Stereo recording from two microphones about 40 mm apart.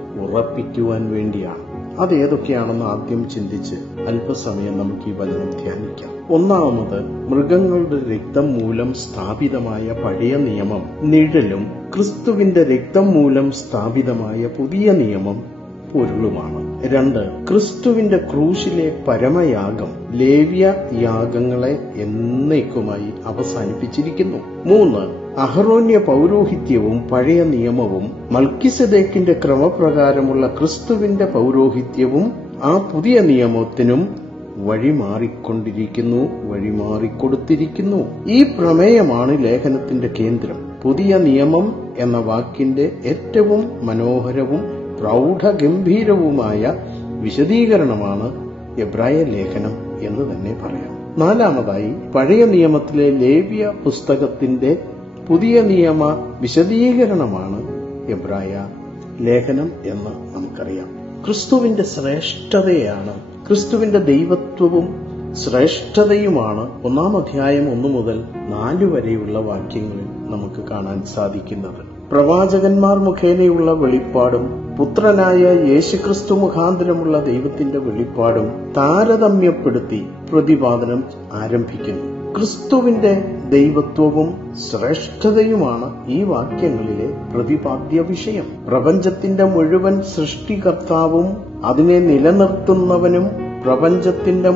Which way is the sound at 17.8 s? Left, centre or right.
Centre.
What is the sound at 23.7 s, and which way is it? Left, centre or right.
Speech, centre.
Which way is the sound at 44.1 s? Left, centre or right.
Centre.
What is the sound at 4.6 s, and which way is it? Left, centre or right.
Speech, centre.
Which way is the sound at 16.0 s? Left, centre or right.
Centre.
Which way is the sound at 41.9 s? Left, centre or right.
Right.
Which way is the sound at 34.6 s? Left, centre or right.
Centre.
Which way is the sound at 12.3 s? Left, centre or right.
Centre.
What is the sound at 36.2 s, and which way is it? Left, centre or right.
Speech, centre.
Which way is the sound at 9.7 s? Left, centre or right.
Centre.